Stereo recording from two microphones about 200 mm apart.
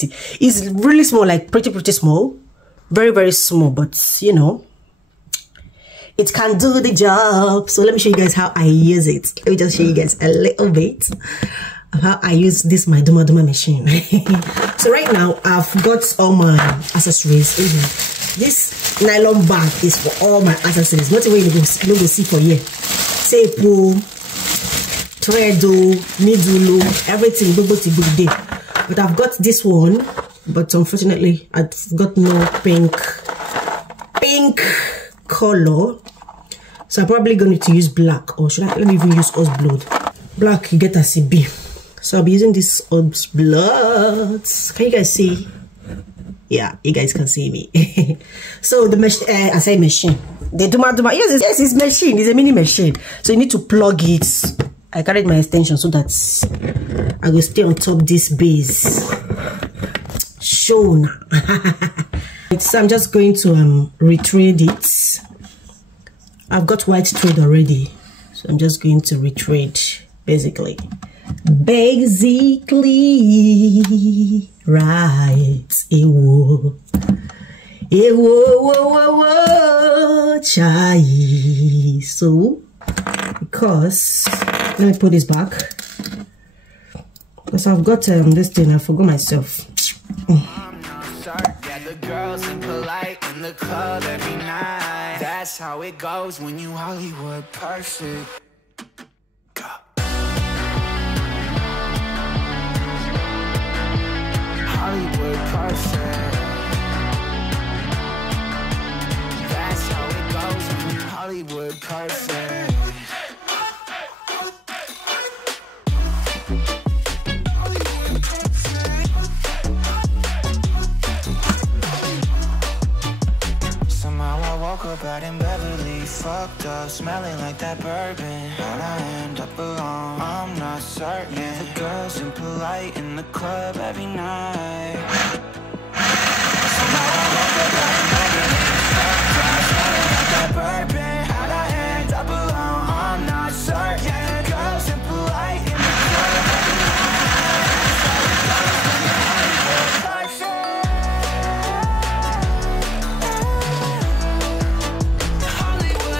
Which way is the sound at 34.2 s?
55° left (ahead or behind).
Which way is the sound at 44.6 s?
45° left (ahead or behind).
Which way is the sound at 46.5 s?
45° left (ahead or behind).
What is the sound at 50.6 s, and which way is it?
Speech, 10° left (ahead or behind).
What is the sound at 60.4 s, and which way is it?
Speech, 50° left (ahead or behind).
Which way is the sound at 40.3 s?
60° left (ahead or behind).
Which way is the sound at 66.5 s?
60° left (ahead or behind).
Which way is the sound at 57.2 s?
45° left (ahead or behind).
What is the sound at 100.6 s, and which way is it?
Music, 5° left (ahead or behind).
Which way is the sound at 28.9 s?
50° left (ahead or behind).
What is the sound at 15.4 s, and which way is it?
Speech, 55° left (ahead or behind).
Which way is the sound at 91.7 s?
Centre (ahead or behind).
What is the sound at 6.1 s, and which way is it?
Speech, 20° left (ahead or behind).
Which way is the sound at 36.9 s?
55° left (ahead or behind).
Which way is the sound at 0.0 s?
Centre (ahead or behind).